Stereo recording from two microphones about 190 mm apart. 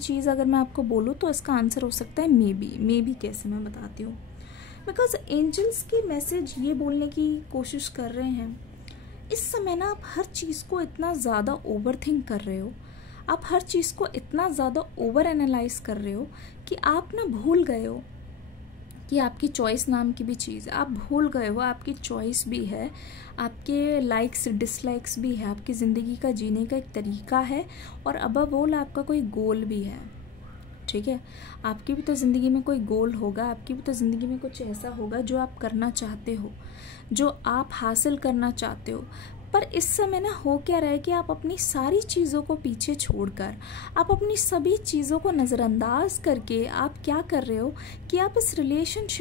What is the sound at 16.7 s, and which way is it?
A woman's voice, 65° left (ahead or behind).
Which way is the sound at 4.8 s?
70° left (ahead or behind).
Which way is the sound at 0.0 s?
60° left (ahead or behind).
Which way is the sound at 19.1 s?
65° left (ahead or behind).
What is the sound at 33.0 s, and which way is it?
A woman's voice, 60° left (ahead or behind).